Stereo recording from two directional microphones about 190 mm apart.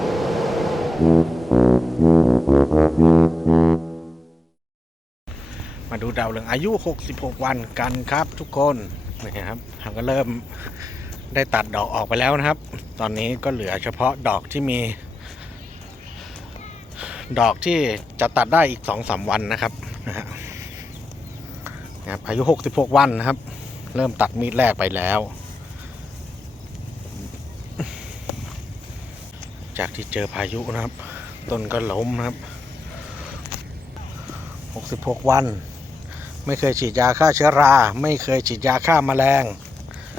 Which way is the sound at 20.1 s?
10° right (ahead or behind).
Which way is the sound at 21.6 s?
5° right (ahead or behind).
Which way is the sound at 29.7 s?
10° right (ahead or behind).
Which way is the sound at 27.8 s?
5° right (ahead or behind).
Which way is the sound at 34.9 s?
10° right (ahead or behind).